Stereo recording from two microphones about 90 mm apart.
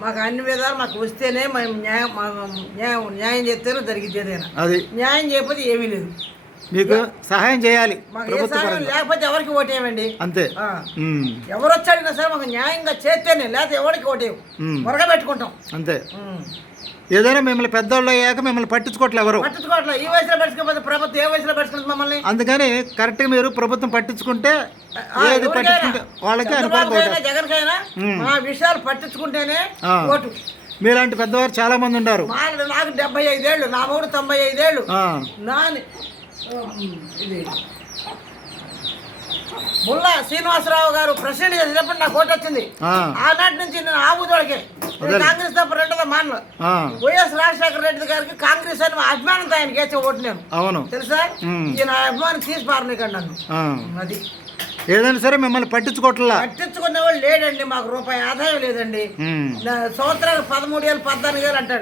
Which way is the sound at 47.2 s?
25° left (ahead or behind).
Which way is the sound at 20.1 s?
25° left (ahead or behind).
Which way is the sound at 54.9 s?
15° left (ahead or behind).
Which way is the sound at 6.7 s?
15° left (ahead or behind).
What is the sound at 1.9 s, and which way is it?
A man's voice, 20° left (ahead or behind).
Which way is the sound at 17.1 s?
10° left (ahead or behind).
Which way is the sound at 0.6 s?
20° left (ahead or behind).